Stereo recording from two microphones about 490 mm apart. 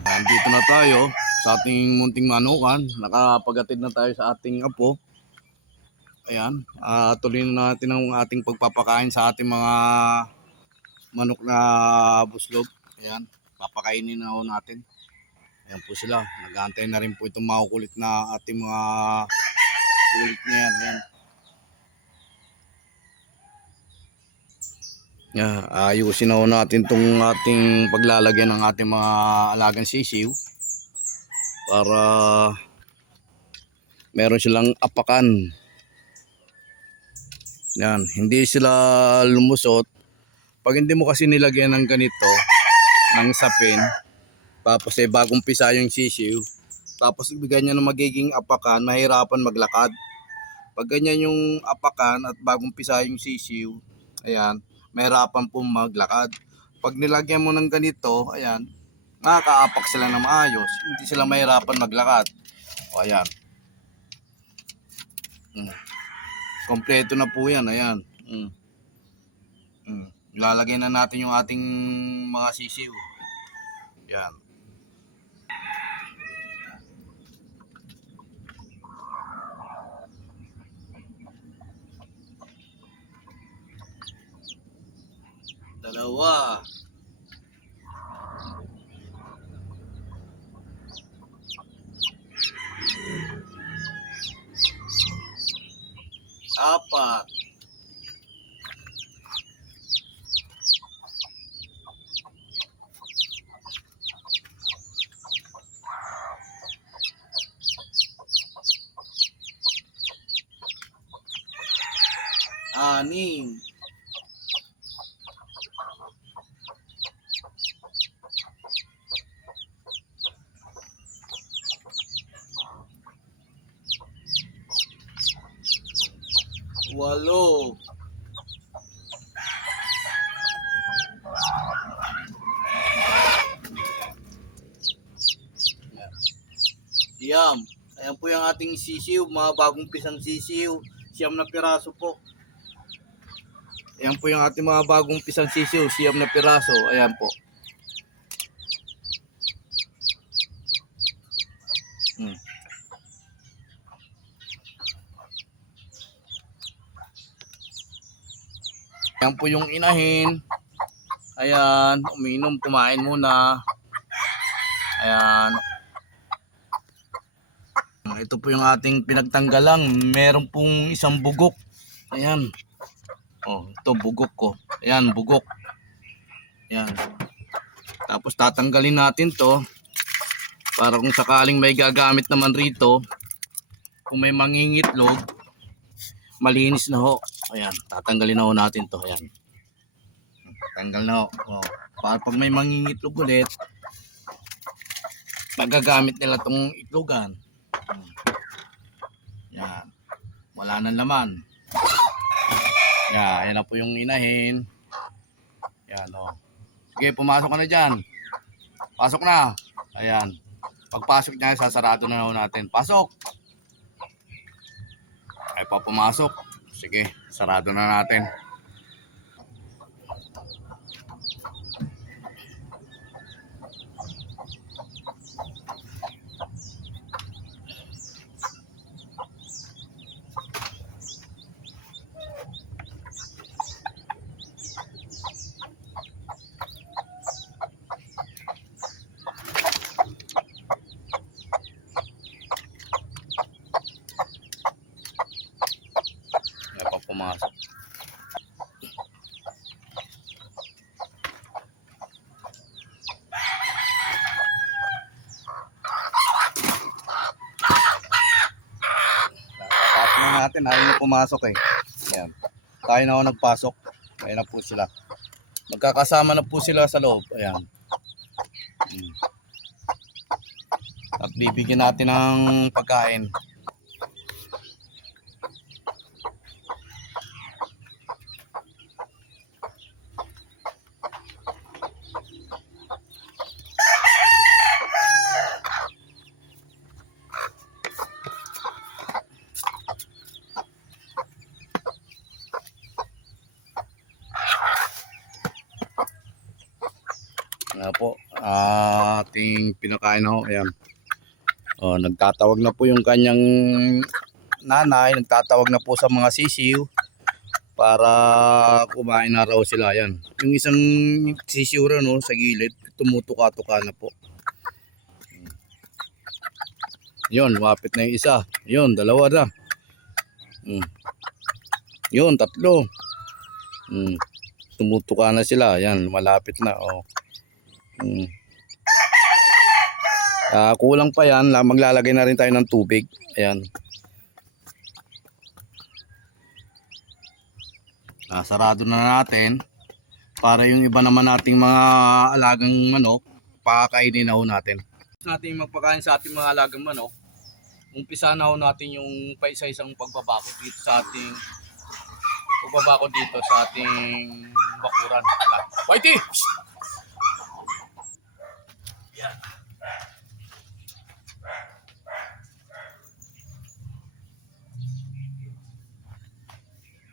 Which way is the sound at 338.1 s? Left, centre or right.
Left.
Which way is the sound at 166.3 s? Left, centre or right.
Left.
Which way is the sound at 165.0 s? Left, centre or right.
Left.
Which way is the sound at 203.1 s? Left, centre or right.
Left.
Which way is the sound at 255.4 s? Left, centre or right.
Left.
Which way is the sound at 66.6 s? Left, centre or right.
Left.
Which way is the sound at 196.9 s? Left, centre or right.
Left.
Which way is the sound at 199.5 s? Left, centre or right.
Left.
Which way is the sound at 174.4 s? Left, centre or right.
Left.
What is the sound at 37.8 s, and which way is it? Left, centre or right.
Speech, left.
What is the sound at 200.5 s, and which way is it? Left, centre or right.
Speech, left.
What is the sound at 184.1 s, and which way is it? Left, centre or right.
Speech, left.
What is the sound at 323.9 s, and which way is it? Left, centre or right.
Speech, left.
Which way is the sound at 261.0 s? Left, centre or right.
Left.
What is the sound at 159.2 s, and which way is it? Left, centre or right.
Speech, left.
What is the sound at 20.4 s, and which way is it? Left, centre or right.
Crowing, left.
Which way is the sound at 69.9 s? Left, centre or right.
Left.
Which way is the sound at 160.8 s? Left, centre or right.
Left.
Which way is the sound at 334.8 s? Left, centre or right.
Left.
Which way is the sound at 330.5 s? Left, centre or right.
Left.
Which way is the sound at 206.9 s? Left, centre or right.
Left.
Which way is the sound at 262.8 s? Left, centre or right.
Left.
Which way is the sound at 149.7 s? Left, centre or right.
Left.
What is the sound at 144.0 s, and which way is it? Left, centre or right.
Speech, left.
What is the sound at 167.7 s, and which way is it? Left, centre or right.
Speech, left.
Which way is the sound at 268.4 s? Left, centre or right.
Left.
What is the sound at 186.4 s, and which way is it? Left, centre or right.
Speech, left.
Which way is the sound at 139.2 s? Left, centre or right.
Left.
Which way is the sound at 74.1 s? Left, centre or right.
Left.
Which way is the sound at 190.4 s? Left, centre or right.
Left.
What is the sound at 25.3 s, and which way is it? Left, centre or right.
Speech, left.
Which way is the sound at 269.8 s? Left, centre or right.
Left.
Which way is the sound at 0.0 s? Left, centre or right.
Left.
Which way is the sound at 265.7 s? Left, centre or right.
Left.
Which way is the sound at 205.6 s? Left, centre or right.
Left.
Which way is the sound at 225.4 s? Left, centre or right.
Left.